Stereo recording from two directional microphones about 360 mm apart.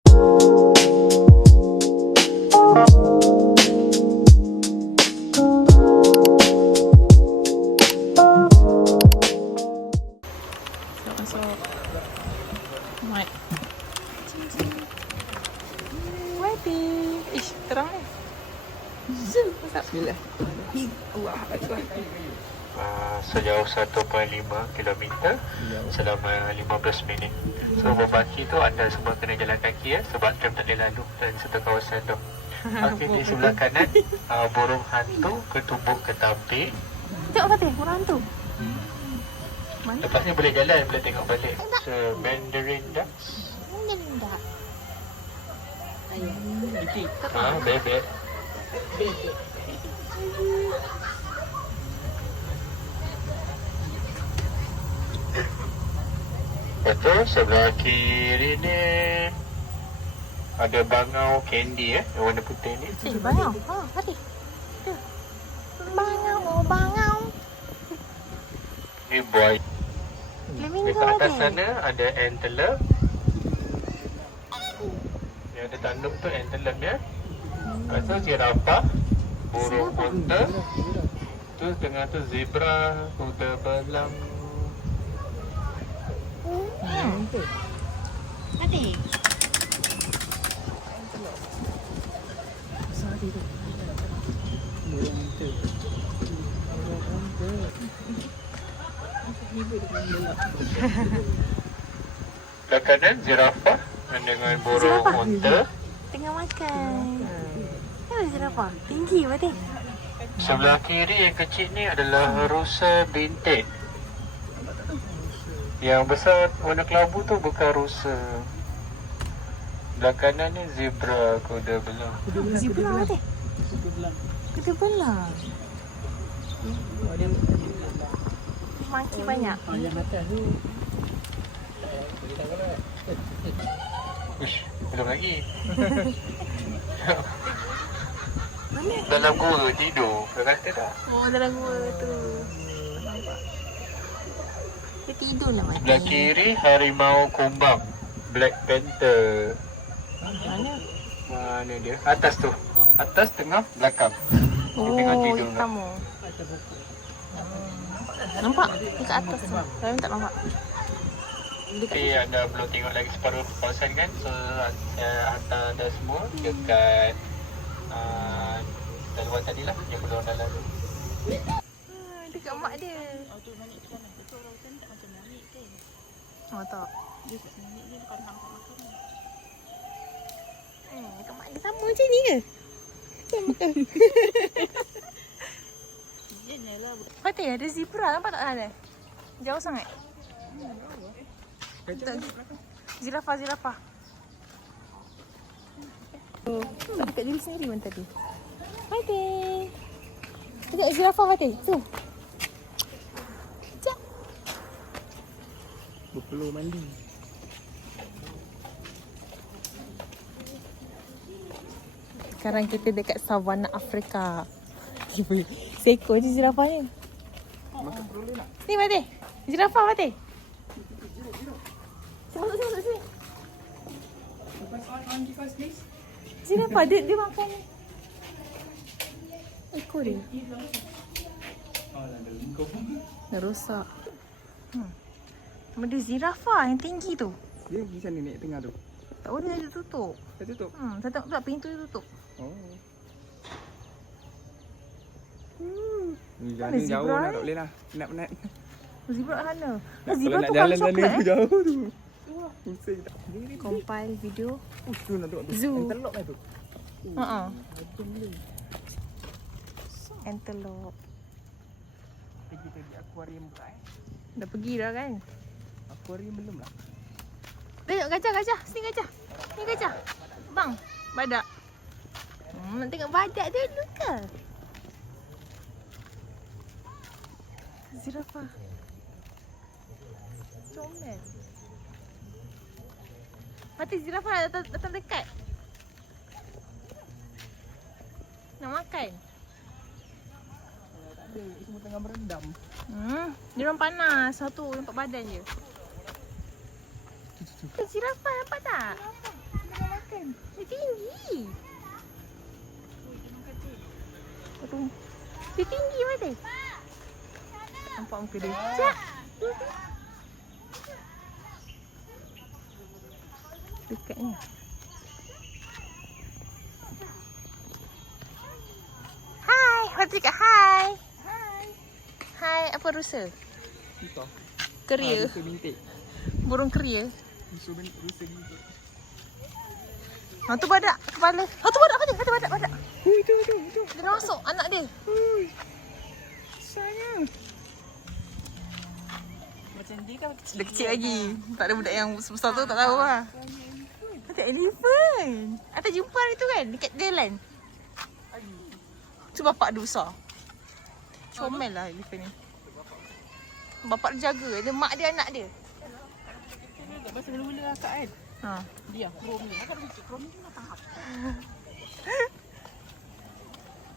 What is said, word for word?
Ish, terang ni. Bismillah. Allah Akbar. Sejauh satu perpuluhan lima kilometer selama lima belas minit. So berbaki tu anda semua kena jalan kaki ya, sebab tram tak boleh lalu dan satu kawasan tu. Okey, di sebelah kanan uh, burung hantu ketumbuk ketapik. Tengok Fatih, burung hantu. Mana? Lepas ni boleh jalan, boleh tengok balik. So Mandarin ducks. Mandarin ducks. Ah, bebek. Bebek. Betul, sebelah kiri ni ada bangau candy eh, yang warna putih ni. Eh, bangau. Ha, tadi. Tu. Bangau, oh bangau. Ni boy. Dekat atas sana ada antler. Yang ada tanduk tu antler ya. Lepas tu jirafah, burung unta. Tu tengah tu zebra, kuda belang. Hmm. Ada. Sorry tu. Burung unta. Burung unta. Belah kanan zirafah dengan burung unta tengah makan. Mana zirafah? Tinggi berarti. Sebelah kiri yang kecil ni adalah rusa bintik. Yang besar warna kelabu tu bukan rusa. Belah kanan ni zebra kuda belang. Zebra berarti? Kuda belang. Kuda belang. Oh, dia monkey banyak. Oh, yang atas tu. Uish, belum lagi. Dalam gua tidur. Dah kata tak? Oh, dalam gua tu. Nampak. Dia tidur lah mati. Sebelah kiri harimau kumbang. Black Panther. Mana? Mana dia? Atas tu. Atas, tengah, belakang. Oh, hitam tu. Nampak? Dekat atas tu. Saya tak nampak. Okay, anda belum tengok lagi separuh kawasan kan? So, saya hantar anda semua dekat uh, luar tadi lah, yang belum dah lalu. Hmm, dekat mak dia. Auto naik ke mana? Betul lautan tak macam naik kan? Oh tak. Dia naik dia dekat nampak makan ni. Hmm, dekat mak dia sama macam ni ke? Sama kan? Fatih, ada zebra nampak tak ada? Jauh sangat? Hmm, jauh. Zirafah, zirafah. Tak dekat diri sendiri mana tadi. Hai deh. Sekejap zirafah Fatih. Zoom. Sekejap. Berpeluh mandi. Sekarang kita dekat Savana Afrika. Seekor je zirafah ni. Ni Fatih. Zirafah Fatih. Masuk sini, masuk sini. On first please. Zirafah dia, dia makan ekor dia. Dah rosak. Hmm. Nama dia zirafah yang tinggi tu. Dia pergi sana naik tengah tu. Tak boleh dia tutup. Dah tutup? Hmm, saya tengok tak pintu dia tutup. Oh. Hmm. Ni jalan jauh lah, tak boleh lah. Penat-penat. Zebra sana. Zebra tu kalau coklat eh. Jauh tu. Compile video. Oh, tu nak tengok tu. Zoo. Antelope tu. Haa. Antelope. Pergi pergi akuarium pula eh. Dah pergi dah kan? Akuarium belum lah. Tengok gajah, gajah. Sini gajah. Ni gajah. Bang, badak. Hmm, nak tengok badak dulu ke? Zirafah. Comel. Mati zirafah datang, datang dekat. Nak makan. Tak ada, semua tengah merendam. Hmm, dia orang panas. Satu nampak badan je. Zirafah nampak tak? Tengah makan. Dia tinggi. Dia tinggi Mati. Nampak muka dia. Cak. Dekat ni. Hai, Fatih cakap hai. Hai. Hai, apa rusa? Kita. Keria. Ha, rusa bintik. Burung keria. Rusa bintik, rusa bintik. Ha tu badak kepala. Ha tu badak Fatih, ha tu badak, badak. Hui tu tu tu. Dia dah masuk anak dia. Hui. Sayang. Macam dia kan kecil. Dia kecil lagi. Tak ada budak yang besar tu tak tahu lah. Ada elephant. Ada jumpa hari tu kan dekat jalan. Tu bapak dia besar. Comel lah elephant ni. Bapak dia jaga. Dia mak dia anak dia. Tak pasal mula-mula akak kan. Ha. Dia krom ni. Akak dah cakap krom ni nak tahap.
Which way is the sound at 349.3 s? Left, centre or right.
Centre.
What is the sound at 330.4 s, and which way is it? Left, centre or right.
Speech, centre.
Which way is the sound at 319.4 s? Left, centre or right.
Centre.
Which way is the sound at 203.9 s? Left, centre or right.
Centre.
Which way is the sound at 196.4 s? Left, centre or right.
Centre.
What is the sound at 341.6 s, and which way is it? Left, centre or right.
Speech, centre.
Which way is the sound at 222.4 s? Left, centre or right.
Centre.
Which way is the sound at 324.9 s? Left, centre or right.
Centre.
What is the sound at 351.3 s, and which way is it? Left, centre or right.
Speech, centre.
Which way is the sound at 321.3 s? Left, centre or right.
Left.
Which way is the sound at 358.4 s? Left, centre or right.
Centre.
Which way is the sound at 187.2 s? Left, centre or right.
Centre.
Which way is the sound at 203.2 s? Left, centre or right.
Centre.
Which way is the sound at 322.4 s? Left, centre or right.
Centre.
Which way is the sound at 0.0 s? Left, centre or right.
Centre.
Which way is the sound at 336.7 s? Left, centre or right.
Left.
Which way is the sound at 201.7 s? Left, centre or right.
Centre.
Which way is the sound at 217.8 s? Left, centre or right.
Centre.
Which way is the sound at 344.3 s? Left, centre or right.
Centre.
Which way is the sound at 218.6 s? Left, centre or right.
Centre.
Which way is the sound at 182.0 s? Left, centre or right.
Left.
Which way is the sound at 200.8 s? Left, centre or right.
Centre.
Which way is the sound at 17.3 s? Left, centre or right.
Centre.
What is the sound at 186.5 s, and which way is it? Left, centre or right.
Speech, centre.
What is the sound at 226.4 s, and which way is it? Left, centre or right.
A woman's voice, centre.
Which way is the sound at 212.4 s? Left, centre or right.
Centre.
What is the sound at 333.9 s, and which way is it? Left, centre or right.
Speech, centre.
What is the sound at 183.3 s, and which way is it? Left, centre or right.
Speech, left.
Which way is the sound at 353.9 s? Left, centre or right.
Centre.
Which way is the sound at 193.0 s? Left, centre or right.
Centre.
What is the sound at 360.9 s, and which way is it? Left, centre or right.
Speech, centre.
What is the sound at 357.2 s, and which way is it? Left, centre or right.
Speech, left.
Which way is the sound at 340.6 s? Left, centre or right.
Centre.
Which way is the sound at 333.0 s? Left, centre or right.
Left.